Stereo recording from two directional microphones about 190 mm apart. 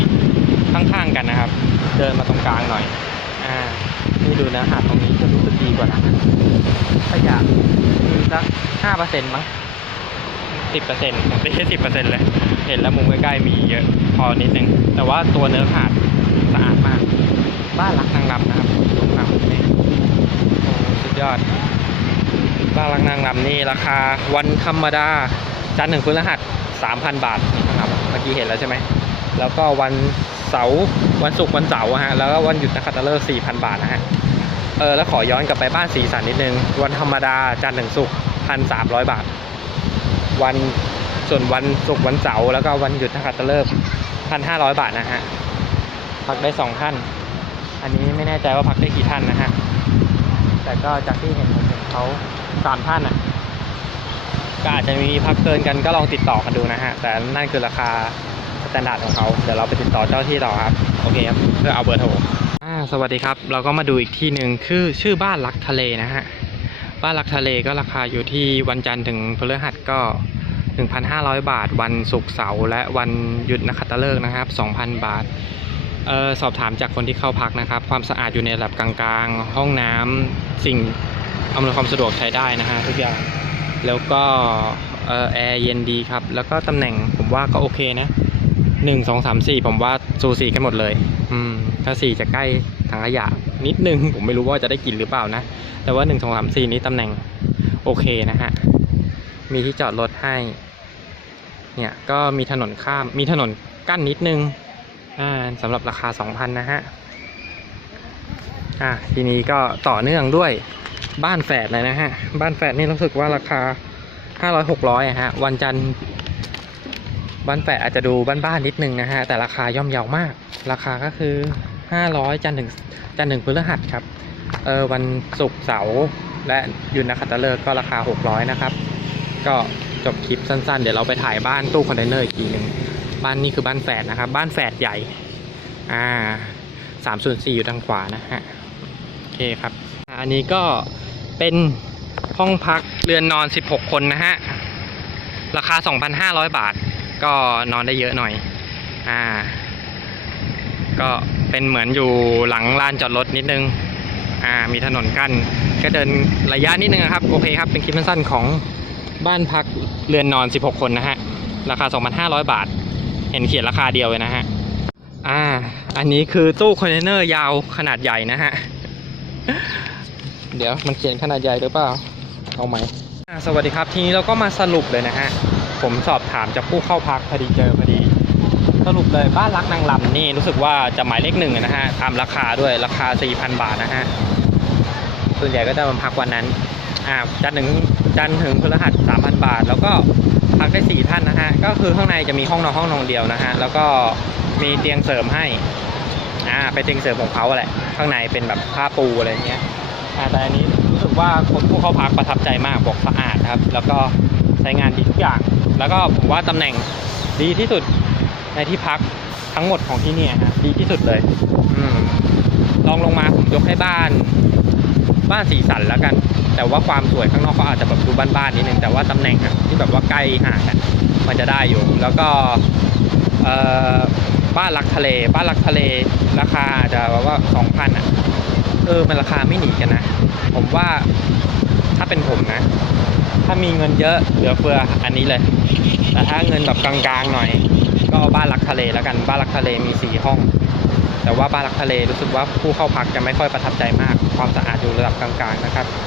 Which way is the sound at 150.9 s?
15° right (ahead or behind).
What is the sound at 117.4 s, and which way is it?
Speech, 20° right (ahead or behind).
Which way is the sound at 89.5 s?
30° right (ahead or behind).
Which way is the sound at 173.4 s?
Centre (ahead or behind).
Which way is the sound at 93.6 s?
30° right (ahead or behind).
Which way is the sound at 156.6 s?
10° right (ahead or behind).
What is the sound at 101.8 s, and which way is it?
Speech, 20° right (ahead or behind).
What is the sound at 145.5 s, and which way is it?
Speech, 10° right (ahead or behind).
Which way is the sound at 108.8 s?
10° right (ahead or behind).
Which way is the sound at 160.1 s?
10° right (ahead or behind).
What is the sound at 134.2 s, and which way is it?
Speech, 15° right (ahead or behind).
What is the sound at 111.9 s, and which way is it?
Speech, 15° right (ahead or behind).